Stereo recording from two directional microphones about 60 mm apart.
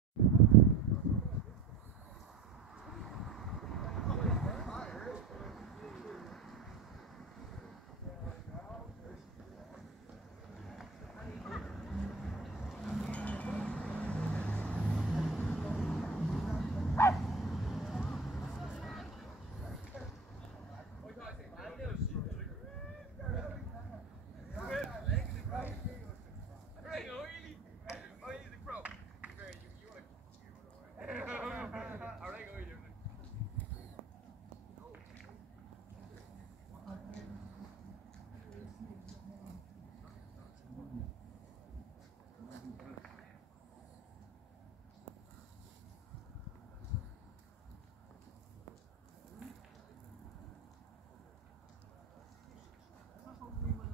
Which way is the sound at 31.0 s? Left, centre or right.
Centre.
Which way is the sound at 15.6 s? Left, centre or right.
Centre.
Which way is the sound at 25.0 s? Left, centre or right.
Centre.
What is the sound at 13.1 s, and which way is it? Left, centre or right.
Vehicle, left.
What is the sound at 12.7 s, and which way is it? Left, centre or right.
Vehicle, centre.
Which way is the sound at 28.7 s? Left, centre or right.
Right.